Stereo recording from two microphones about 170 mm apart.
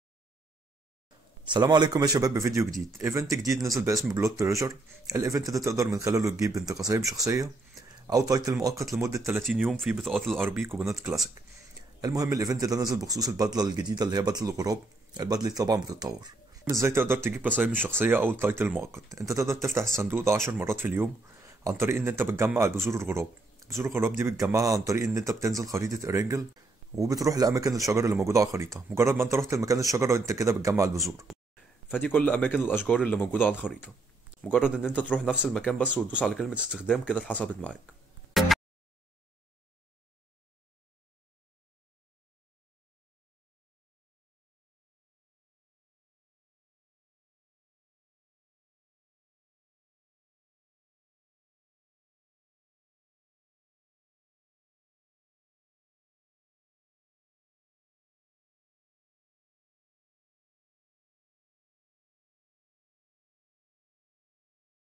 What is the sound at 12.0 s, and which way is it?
A man's voice, 20° right (ahead or behind).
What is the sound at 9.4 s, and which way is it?
Speech, centre (ahead or behind).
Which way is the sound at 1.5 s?
25° right (ahead or behind).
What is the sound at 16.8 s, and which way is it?
Speech, 15° right (ahead or behind).